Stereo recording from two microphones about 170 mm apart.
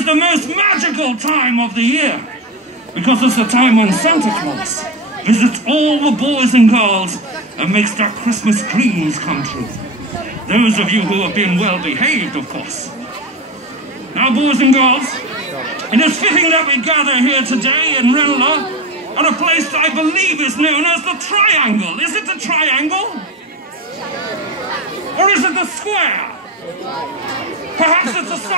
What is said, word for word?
The most magical time of the year, because it's the time when Santa Claus visits all the boys and girls and makes their Christmas dreams come true. Those of you who have been well behaved, of course. Now, boys and girls, it is fitting that we gather here today in Ranelagh at a place that I believe is known as the Triangle. Is it the Triangle? Or is it the Square? Perhaps it's a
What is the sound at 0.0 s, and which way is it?
A man's voice, 40° right (ahead or behind).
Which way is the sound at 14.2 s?
40° right (ahead or behind).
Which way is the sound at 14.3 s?
40° right (ahead or behind).